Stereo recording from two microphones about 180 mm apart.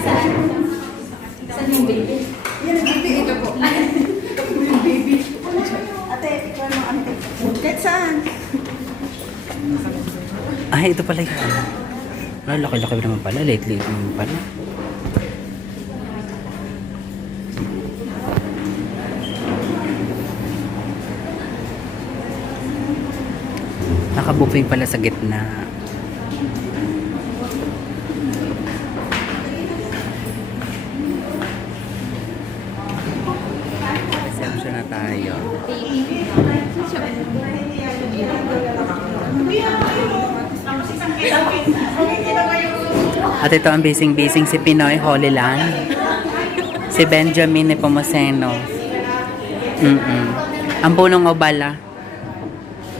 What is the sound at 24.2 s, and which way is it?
Speech, centre (ahead or behind).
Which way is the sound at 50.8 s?
5° right (ahead or behind).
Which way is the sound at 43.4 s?
10° right (ahead or behind).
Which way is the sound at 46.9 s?
10° right (ahead or behind).